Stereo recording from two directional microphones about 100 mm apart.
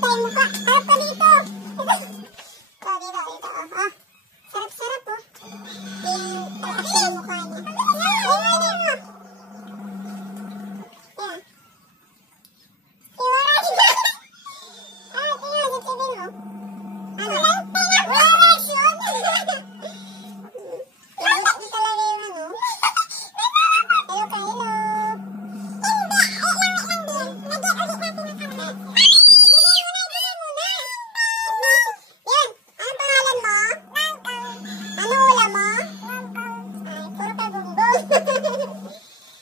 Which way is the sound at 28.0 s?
15° right (ahead or behind).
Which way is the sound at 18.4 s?
45° right (ahead or behind).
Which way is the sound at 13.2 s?
40° right (ahead or behind).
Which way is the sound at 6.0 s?
45° right (ahead or behind).